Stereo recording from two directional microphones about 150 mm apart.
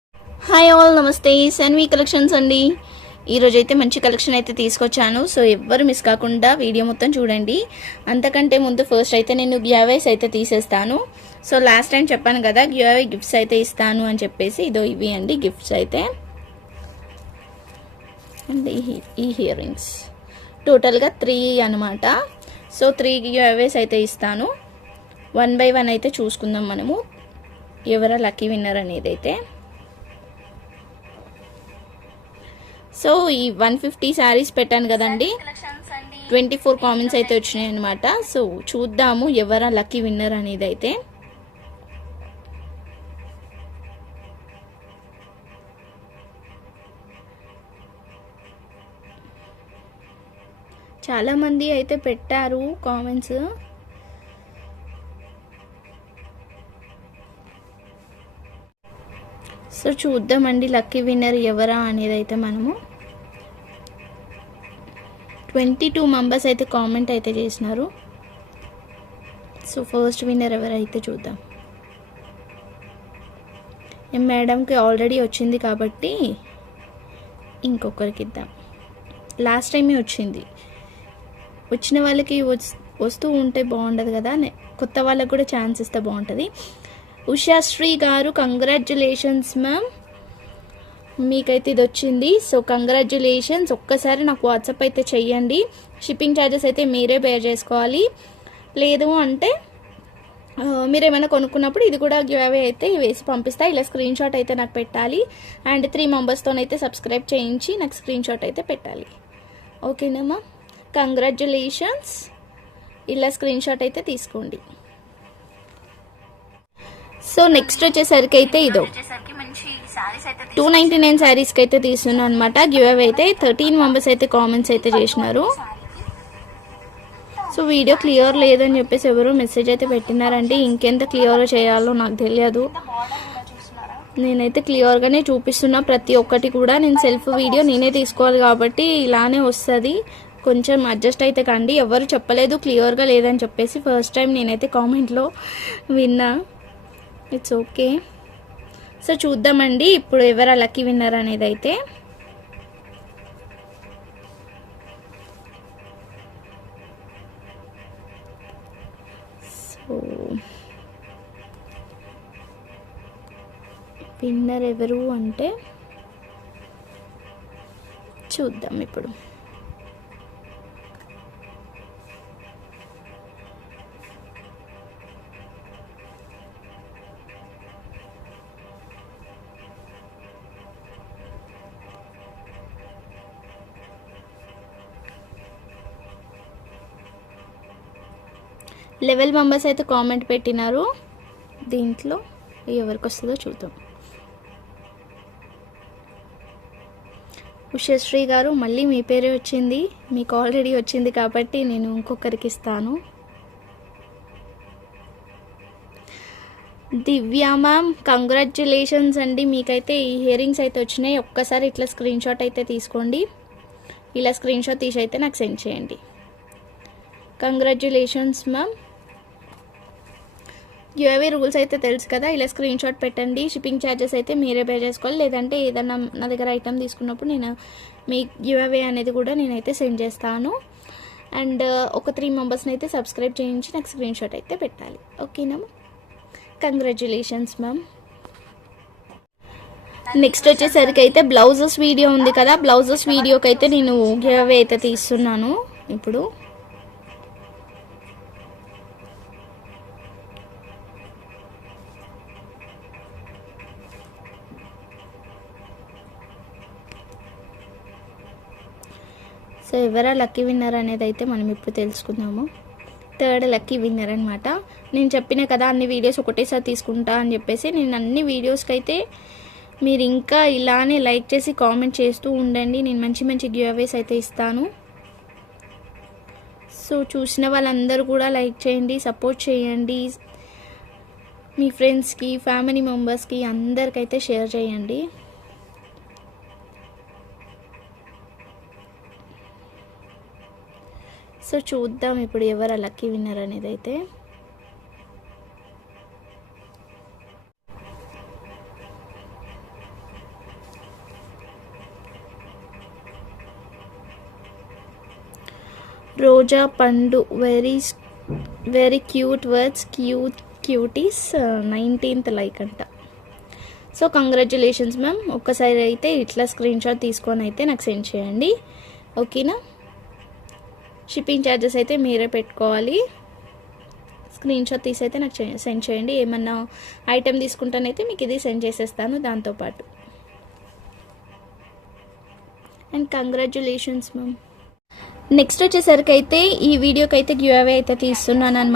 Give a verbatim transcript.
Hi all, నమస్తే. Sanvi collections అండి. ఈరోజు అయితే మంచి కలెక్షన్ అయితే తీసుకొచ్చాను. సో ఎవ్వరు మిస్ కాకుండా వీడియో మొత్తం చూడండి. అంతకంటే ముందు ఫస్ట్ అయితే నేను గివ్అవేస్ అయితే తీసేస్తాను. సో లాస్ట్ టైం చెప్పాను కదా గివ్అవే గిఫ్ట్స్ అయితే ఇస్తాను అని చెప్పేసి, ఇదో ఇవి అండి గిఫ్ట్స్ అయితే. అండ్ ఈ ఇయర్ రింగ్స్ టోటల్గా త్రీ అనమాట. సో త్రీ గివ్అవేస్ అయితే ఇస్తాను. వన్ బై వన్ అయితే చూసుకుందాం మనము ఎవరా లక్కీ విన్నర్ అనేది అయితే. సో ఈ వన్ ఫిఫ్టీ శారీస్ పెట్టాను కదండి, ట్వంటీ ఫోర్ కామెంట్స్ అయితే వచ్చినాయి అనమాట. సో చూద్దాము ఎవరా లక్కీ విన్నర్ అనేది అయితే. చాలా మంది అయితే పెట్టారు కామెంట్స్. సో చూద్దామండి లక్కీ విన్నర్ ఎవరా అనేది అయితే మనము. ట్వంటీ టూ మెంబర్స్ అయితే కామెంట్ అయితే చేసినారు. సో ఫస్ట్ విన్నర్ ఎవరైతే చూద్దాం. మేడంకి ఆల్రెడీ వచ్చింది కాబట్టి ఇంకొకరికి ఇద్దాం. లాస్ట్ టైమే వచ్చింది. వచ్చిన వాళ్ళకి వస్తూ ఉంటే బాగుండదు కదా, కొత్త వాళ్ళకి కూడా ఛాన్స్ ఇస్తే బాగుంటుంది. ఉషాశ్రీ గారు కంగ్రాచ్యులేషన్స్ మ్యామ్, మీకైతే ఇది వచ్చింది. So congratulations. ఒక్కసారి నాకు వాట్సాప్ అయితే చెయ్యండి. షిప్పింగ్ ఛార్జెస్ అయితే మీరే బేర్ చేసుకోవాలి. లేదు అంటే మీరు ఏమైనా కొనుక్కున్నప్పుడు ఇది కూడా గివ్అవే అయితే వేసి పంపిస్తా. ఇలా స్క్రీన్ షాట్ అయితే నాకు పెట్టాలి. అండ్ త్రీ మెంబర్స్తోనైతే సబ్స్క్రైబ్ చేయించి నాకు స్క్రీన్ షాట్ అయితే పెట్టాలి. ఓకేనమ్మా, కంగ్రాచ్యులేషన్స్. ఇలా స్క్రీన్ షాట్ అయితే తీసుకోండి. సో నెక్స్ట్ వచ్చేసరికి అయితే ఇదో టూ నైన్టీ నైన్ శారీస్కి అయితే తీస్తున్నాను అనమాట. గివ్ అవే అయితే థర్టీన్ మెంబర్స్ అయితే కామెంట్స్ అయితే చేసినారు. సో వీడియో క్లియర్ లేదని చెప్పేసి ఎవరు మెసేజ్ అయితే పెట్టినారంటే ఇంకెంత క్లియర్ చేయాలో నాకు తెలియదు. నేనైతే క్లియర్గానే చూపిస్తున్నా. ప్రతి ఒక్కటి కూడా నేను సెల్ఫ్ వీడియో నేనే తీసుకోవాలి కాబట్టి ఇలానే వస్తుంది. కొంచెం అడ్జస్ట్ అయితే కండి. ఎవరు చెప్పలేదు క్లియర్గా లేదని చెప్పేసి. ఫస్ట్ టైం నేనైతే కామెంట్లో విన్నా. It's okay. సో చూద్దామండి ఇప్పుడు ఎవరా లక్కీ విన్నర్ అనేది అయితే. సో విన్నర్ ఎవరు అంటే చూద్దాం ఇప్పుడు. లెవెల్ మెంబర్స్ అయితే కామెంట్ పెట్టినారు. దీంట్లో ఎవరికి వస్తుందో చూద్దాం. ఉషశ్రీ గారు మళ్ళీ మీ పేరే వచ్చింది. మీకు ఆల్రెడీ వచ్చింది కాబట్టి నేను ఇంకొకరికి ఇస్తాను. దివ్య మ్యామ్ కంగ్రాచ్యులేషన్స్ అండి. మీకైతే ఈ ఇయరింగ్స్ అయితే వచ్చినాయి. ఒక్కసారి ఇట్లా స్క్రీన్ షాట్ అయితే తీసుకోండి. ఇలా స్క్రీన్ షాట్ తీసి అయితే నాకు సెండ్ చేయండి. Congratulations ma'am. గివ్అవే రూల్స్ అయితే తెలుసు కదా. ఇలా స్క్రీన్ షాట్ పెట్టండి. షిప్పింగ్ ఛార్జెస్ అయితే మీరే పే చేసుకోవాలి. లేదంటే ఏదన్నా నా దగ్గర ఐటమ్ తీసుకున్నప్పుడు నేను మీ గివ్అవే అనేది కూడా నేనైతే సెండ్ చేస్తాను. అండ్ ఒక త్రీ మెంబర్స్ని అయితే సబ్స్క్రైబ్ చేయించి నాకు స్క్రీన్ షాట్ అయితే పెట్టాలి. ఓకేనా? Congratulations ma'am. నెక్స్ట్ వచ్చేసరికి అయితే బ్లౌజెస్ వీడియో ఉంది కదా. బ్లౌజెస్ వీడియోకి అయితే నేను గివ్అవే అయితే తీస్తున్నాను. ఇప్పుడు సో ఎవరా లక్కీ విన్నర్ అనేది అయితే మనం ఇప్పుడు తెలుసుకుందాము. థర్డ్ లక్కీ విన్నర్ అనమాట. నేను చెప్పిన కదా అన్ని వీడియోస్ ఒకటేసారి తీసుకుంటా అని చెప్పేసి. నేను అన్ని వీడియోస్కి అయితే మీరు ఇంకా ఇలానే లైక్ చేసి కామెంట్ చేస్తూ ఉండండి. నేను మంచి మంచి గివ్అవేస్ అయితే ఇస్తాను. సో చూసిన వాళ్ళందరూ కూడా లైక్ చేయండి, సపోర్ట్ చేయండి. మీ ఫ్రెండ్స్కి, ఫ్యామిలీ మెంబర్స్కి అందరికైతే షేర్ చేయండి. సో చూద్దాం ఇప్పుడు ఎవరు లక్కీ విన్నర్ అనేది అయితే. రోజా పండు very very cute words, cute cuties. Nineteenth like అంట. So congratulations ma'am. ఒక్కసారి అయితే ఇట్లా స్క్రీన్ షాట్ తీసుకొని అయితే నాకు సెండ్ చేయండి. ఓకేనా? షిప్పింగ్ ఛార్జెస్ అయితే మీరే పెట్టుకోవాలి. స్క్రీన్ షాట్ తీసి అయితే నాకు సెండ్ చేయండి. ఏమన్నా ఐటెం తీసుకుంటానైతే మీకు ఇది సెండ్ చేసేస్తాను దాంతోపాటు. And congratulations ma'am. నెక్స్ట్ వచ్చేసరికి అయితే ఈ వీడియోకి అయితే గివ్ అవే అయితే తీస్తున్నాను అనమాట.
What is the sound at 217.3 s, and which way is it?
A woman's voice, 40° left (ahead or behind).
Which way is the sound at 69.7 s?
50° left (ahead or behind).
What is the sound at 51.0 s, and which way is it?
A woman's voice, 50° left (ahead or behind).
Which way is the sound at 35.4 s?
15° left (ahead or behind).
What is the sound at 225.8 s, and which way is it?
Speech, 30° left (ahead or behind).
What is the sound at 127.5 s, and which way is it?
A woman's voice, 45° left (ahead or behind).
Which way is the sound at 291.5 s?
50° left (ahead or behind).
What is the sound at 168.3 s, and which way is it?
Speech, 55° left (ahead or behind).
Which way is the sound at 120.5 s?
40° left (ahead or behind).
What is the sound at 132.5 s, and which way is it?
A woman's voice, 20° left (ahead or behind).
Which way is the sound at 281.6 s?
50° left (ahead or behind).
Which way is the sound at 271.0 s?
50° left (ahead or behind).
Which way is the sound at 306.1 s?
55° left (ahead or behind).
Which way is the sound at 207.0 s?
45° left (ahead or behind).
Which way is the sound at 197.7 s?
50° left (ahead or behind).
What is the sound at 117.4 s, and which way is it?
A woman's voice, 45° left (ahead or behind).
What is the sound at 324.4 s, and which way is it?
Speech, 40° left (ahead or behind).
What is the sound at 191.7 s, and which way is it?
Speech, 50° left (ahead or behind).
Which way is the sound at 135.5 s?
40° left (ahead or behind).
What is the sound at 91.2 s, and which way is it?
A woman's voice, 35° left (ahead or behind).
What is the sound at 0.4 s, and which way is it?
Speech, 30° left (ahead or behind).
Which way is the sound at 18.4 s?
35° left (ahead or behind).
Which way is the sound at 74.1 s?
50° left (ahead or behind).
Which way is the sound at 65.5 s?
50° left (ahead or behind).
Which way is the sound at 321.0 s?
40° left (ahead or behind).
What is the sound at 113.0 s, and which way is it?
A woman's voice, 35° left (ahead or behind).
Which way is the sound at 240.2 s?
45° left (ahead or behind).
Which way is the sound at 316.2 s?
45° left (ahead or behind).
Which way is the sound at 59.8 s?
55° left (ahead or behind).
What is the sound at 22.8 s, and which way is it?
A woman's voice, 50° left (ahead or behind).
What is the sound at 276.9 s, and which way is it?
A woman's voice, 50° left (ahead or behind).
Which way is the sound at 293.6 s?
45° left (ahead or behind).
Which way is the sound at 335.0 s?
30° left (ahead or behind).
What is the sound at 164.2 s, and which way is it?
Speech, 50° left (ahead or behind).